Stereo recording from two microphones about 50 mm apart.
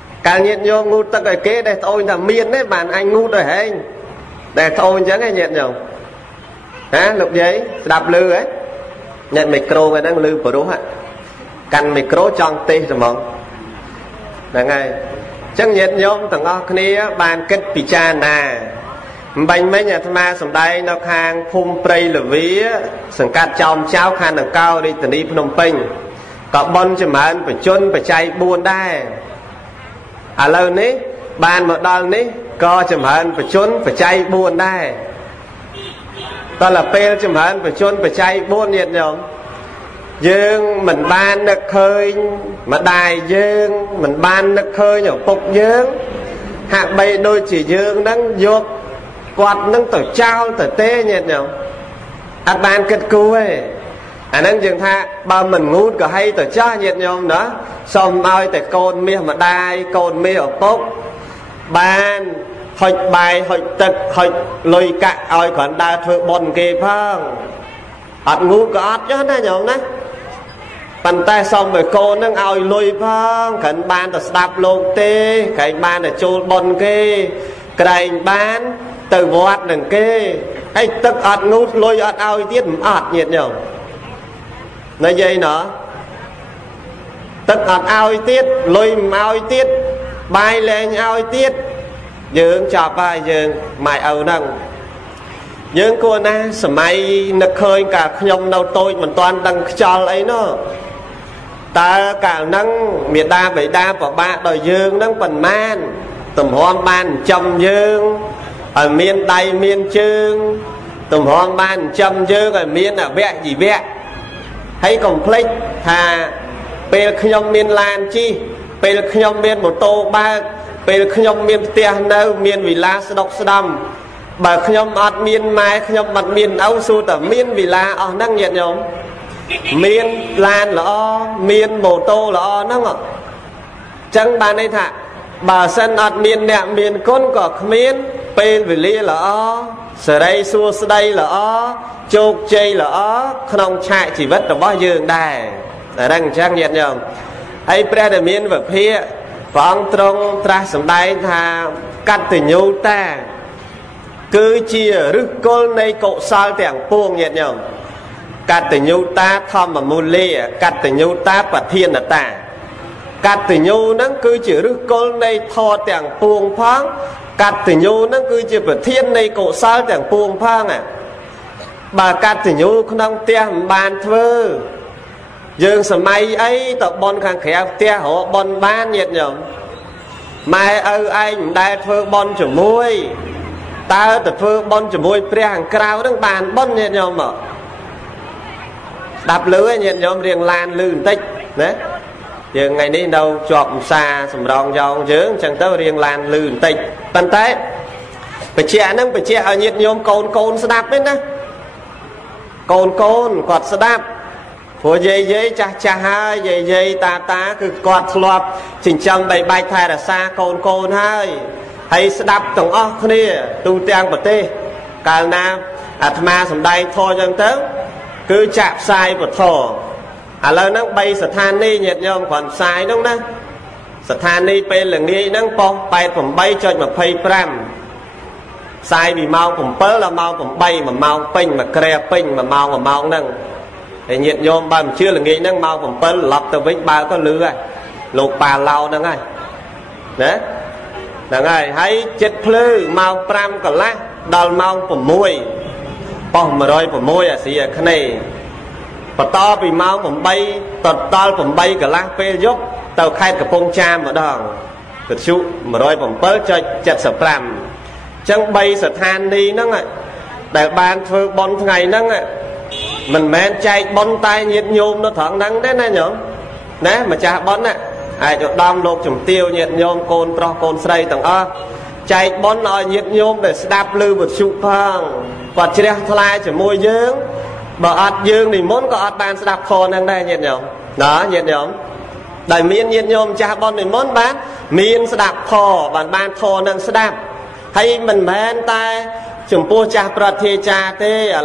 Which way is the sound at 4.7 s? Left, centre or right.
Left.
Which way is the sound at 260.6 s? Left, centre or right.
Centre.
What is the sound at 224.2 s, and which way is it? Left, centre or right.
A man's voice, centre.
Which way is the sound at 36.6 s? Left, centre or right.
Centre.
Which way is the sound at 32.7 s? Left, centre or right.
Centre.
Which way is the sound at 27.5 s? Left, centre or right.
Left.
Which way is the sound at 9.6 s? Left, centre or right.
Left.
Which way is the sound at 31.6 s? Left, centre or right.
Left.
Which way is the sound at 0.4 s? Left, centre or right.
Centre.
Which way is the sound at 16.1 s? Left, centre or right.
Left.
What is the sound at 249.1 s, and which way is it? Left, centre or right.
A man's voice, centre.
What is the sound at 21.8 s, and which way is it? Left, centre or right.
A man's voice, centre.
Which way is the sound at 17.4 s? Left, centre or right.
Centre.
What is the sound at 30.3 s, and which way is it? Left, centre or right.
A man's voice, centre.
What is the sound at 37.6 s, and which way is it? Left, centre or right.
Mantra, centre.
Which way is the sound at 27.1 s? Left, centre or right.
Centre.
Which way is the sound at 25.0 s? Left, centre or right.
Centre.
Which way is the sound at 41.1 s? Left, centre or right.
Centre.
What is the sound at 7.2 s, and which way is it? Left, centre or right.
A man's voice, left.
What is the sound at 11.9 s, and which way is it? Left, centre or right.
A man's voice, centre.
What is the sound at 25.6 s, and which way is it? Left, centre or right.
Mantra, centre.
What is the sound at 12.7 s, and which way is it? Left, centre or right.
A man's voice, left.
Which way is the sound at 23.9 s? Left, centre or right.
Centre.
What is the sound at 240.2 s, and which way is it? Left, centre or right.
A man's voice, centre.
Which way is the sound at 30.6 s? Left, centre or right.
Centre.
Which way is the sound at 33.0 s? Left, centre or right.
Centre.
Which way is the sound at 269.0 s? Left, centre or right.
Centre.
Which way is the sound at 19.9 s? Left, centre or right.
Left.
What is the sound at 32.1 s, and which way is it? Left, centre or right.
A man's voice, centre.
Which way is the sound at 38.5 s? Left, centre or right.
Centre.